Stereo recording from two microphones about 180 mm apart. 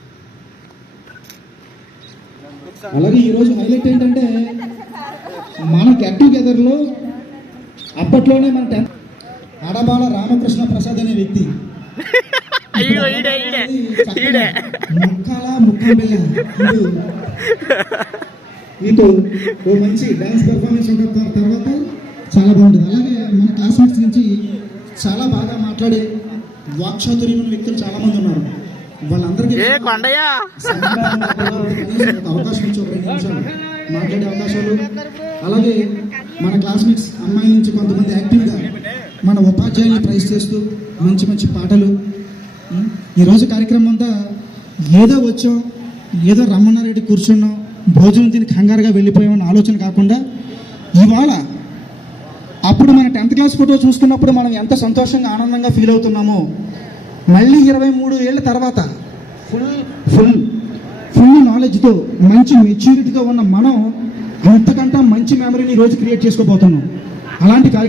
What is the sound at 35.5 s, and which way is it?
A man's voice, 15° left (ahead or behind).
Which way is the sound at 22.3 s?
35° left (ahead or behind).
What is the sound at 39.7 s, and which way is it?
A man's voice, 35° left (ahead or behind).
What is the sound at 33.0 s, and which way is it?
Speech, 60° left (ahead or behind).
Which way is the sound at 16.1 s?
10° left (ahead or behind).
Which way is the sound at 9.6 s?
15° left (ahead or behind).